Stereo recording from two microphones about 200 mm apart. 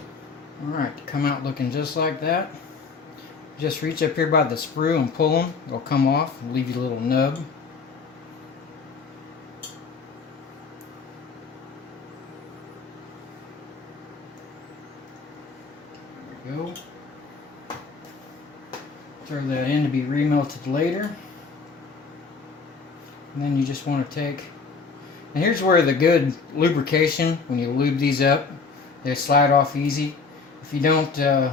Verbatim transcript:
Alright, to come out looking just like that, just reach up here by the sprue and pull them. They'll come off and leave you a little nub. There we go. Throw that in to be remelted later. And then you just want to take, and here's where the good lubrication, when you lube these up, they slide off easy. If you don't uh,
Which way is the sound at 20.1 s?
40° left (ahead or behind).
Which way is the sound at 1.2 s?
50° left (ahead or behind).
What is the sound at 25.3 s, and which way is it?
Speech, 50° left (ahead or behind).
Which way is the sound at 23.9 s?
45° left (ahead or behind).